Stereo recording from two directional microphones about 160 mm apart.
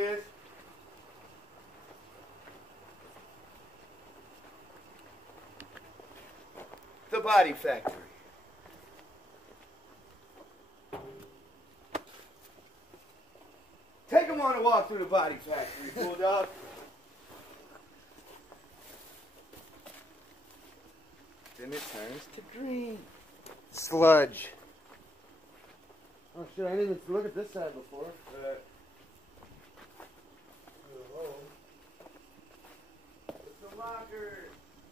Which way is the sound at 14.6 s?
25° left (ahead or behind).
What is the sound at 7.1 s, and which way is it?
A man's voice, 5° left (ahead or behind).